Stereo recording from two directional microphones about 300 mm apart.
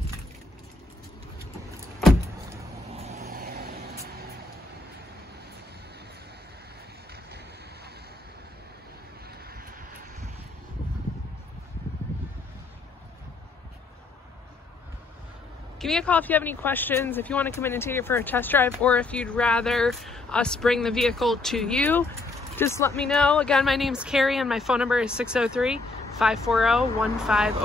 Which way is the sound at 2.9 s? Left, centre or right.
Right.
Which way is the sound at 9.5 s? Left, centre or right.
Right.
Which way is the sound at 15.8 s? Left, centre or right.
Centre.